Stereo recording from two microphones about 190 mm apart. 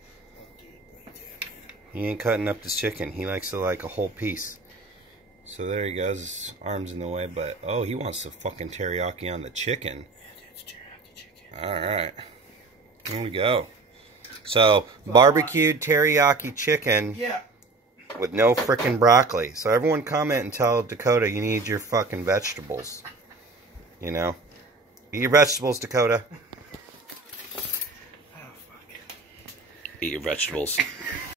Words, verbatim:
He ain't cutting up this chicken. He likes to like a whole piece. So there he goes. His arm's in the way, but oh, he wants the fucking teriyaki on the chicken. Yeah, dude, it's teriyaki chicken. Alright. Here we go. So, barbecued teriyaki chicken. Yeah. With no frickin' broccoli. So everyone comment and tell Dakota you need your fucking vegetables. You know? Eat your vegetables, Dakota. Oh, fuck. Eat your vegetables.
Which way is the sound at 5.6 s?
35° right (ahead or behind).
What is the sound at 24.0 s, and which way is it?
Speech, 15° right (ahead or behind).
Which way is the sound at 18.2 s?
15° right (ahead or behind).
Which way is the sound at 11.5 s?
30° right (ahead or behind).